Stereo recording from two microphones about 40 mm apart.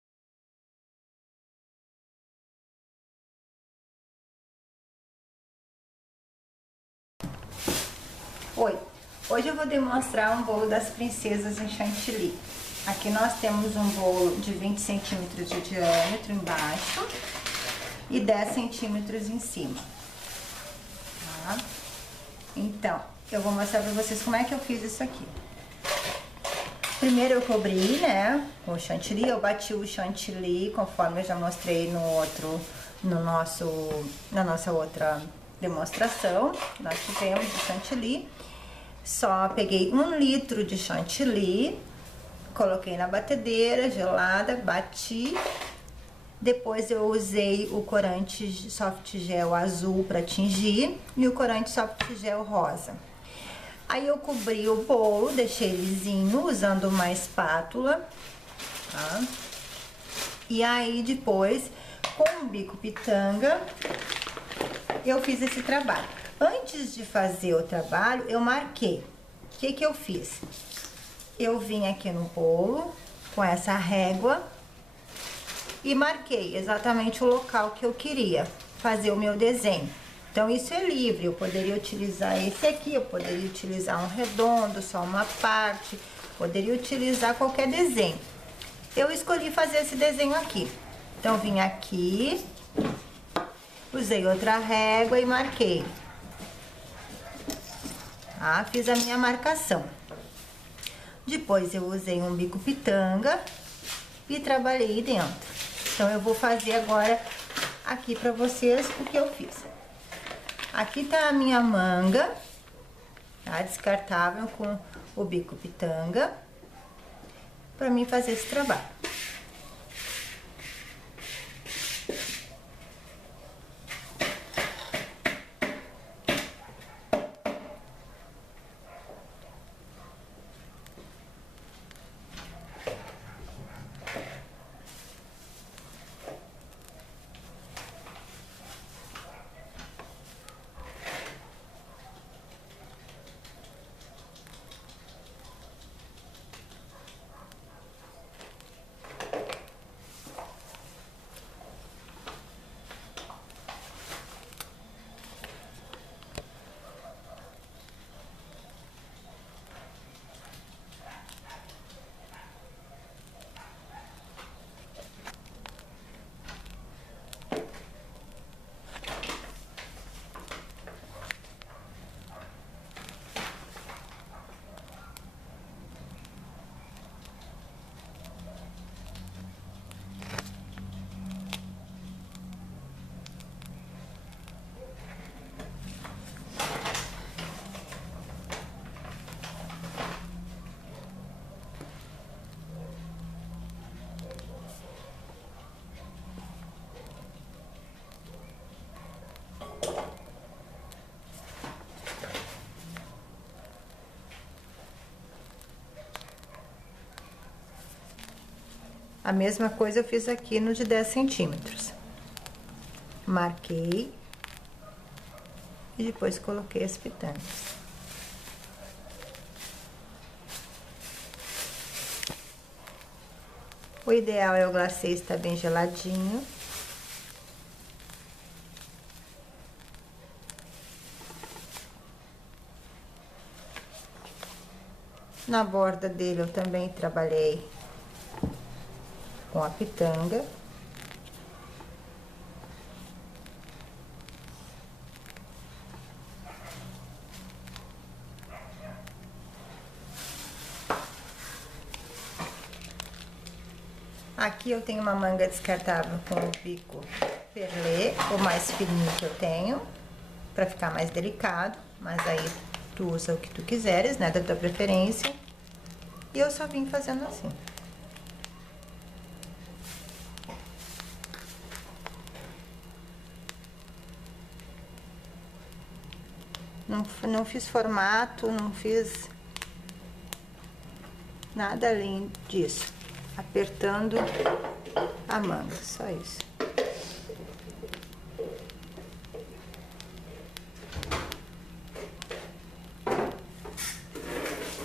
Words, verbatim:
Oi, hoje eu vou demonstrar um bolo das princesas em chantilly. Aqui nós temos um bolo de vinte centímetros de diâmetro embaixo e dez centímetros em cima. Tá? Então, eu vou mostrar pra vocês como é que eu fiz isso aqui. Primeiro eu cobri, né, com o chantilly, eu bati o chantilly, conforme eu já mostrei no outro, no nosso, na nossa outra demonstração. Nós tivemos o chantilly. Só peguei um litro de chantilly, coloquei na batedeira gelada, bati. Depois eu usei o corante soft gel azul para tingir e o corante soft gel rosa. Aí eu cobri o bolo, deixei lisinho usando uma espátula, tá? E aí depois, com o bico pitanga, eu fiz esse trabalho. Antes de fazer o trabalho, eu marquei. O que que eu fiz? Eu vim aqui no bolo com essa régua e marquei exatamente o local que eu queria fazer o meu desenho. Então, isso é livre. Eu poderia utilizar esse aqui, eu poderia utilizar um redondo, só uma parte, poderia utilizar qualquer desenho. Eu escolhi fazer esse desenho aqui. Então, vim aqui, usei outra régua e marquei. Ah, fiz a minha marcação. Depois eu usei um bico pitanga e trabalhei dentro. Então eu vou fazer agora aqui pra vocês o que eu fiz. Aqui tá a minha manga, tá? Descartável com o bico pitanga, pra mim fazer esse trabalho. A mesma coisa eu fiz aqui no de dez centímetros. Marquei e depois coloquei as pitangas. O ideal é o glacê estar bem geladinho. Na borda dele eu também trabalhei com a pitanga. Aqui eu tenho uma manga descartável com o bico perlê, o mais fininho que eu tenho, pra ficar mais delicado, mas aí tu usa o que tu quiseres, né, da tua preferência. E eu só vim fazendo assim. Não, não fiz formato, não fiz nada além disso. Apertando a manga, só isso.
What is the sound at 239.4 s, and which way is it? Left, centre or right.
Speech, centre.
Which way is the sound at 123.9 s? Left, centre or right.
Centre.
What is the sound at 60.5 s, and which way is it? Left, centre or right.
Speech, centre.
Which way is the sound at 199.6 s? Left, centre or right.
Centre.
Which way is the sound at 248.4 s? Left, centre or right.
Centre.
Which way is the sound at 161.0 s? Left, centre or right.
Centre.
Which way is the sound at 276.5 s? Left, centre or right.
Centre.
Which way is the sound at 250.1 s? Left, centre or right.
Centre.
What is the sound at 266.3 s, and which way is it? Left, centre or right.
Speech, centre.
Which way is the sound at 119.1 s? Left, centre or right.
Centre.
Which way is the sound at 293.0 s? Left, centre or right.
Centre.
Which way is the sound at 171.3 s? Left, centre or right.
Centre.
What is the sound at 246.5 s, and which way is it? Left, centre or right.
Dog, centre.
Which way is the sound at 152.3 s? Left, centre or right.
Centre.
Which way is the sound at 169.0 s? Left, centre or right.
Centre.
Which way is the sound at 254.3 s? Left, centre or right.
Centre.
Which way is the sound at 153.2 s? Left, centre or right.
Centre.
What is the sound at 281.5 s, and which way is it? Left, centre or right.
Speech, left.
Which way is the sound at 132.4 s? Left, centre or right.
Centre.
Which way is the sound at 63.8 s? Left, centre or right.
Centre.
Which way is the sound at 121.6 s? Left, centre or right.
Centre.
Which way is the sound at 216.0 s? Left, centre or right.
Left.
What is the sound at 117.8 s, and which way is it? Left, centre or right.
Speech, centre.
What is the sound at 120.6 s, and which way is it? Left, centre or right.
Snort, centre.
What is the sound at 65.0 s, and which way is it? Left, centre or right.
Speech, centre.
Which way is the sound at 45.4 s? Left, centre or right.
Centre.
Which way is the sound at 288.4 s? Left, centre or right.
Centre.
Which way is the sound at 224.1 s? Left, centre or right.
Left.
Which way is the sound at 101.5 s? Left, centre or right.
Centre.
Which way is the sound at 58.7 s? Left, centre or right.
Centre.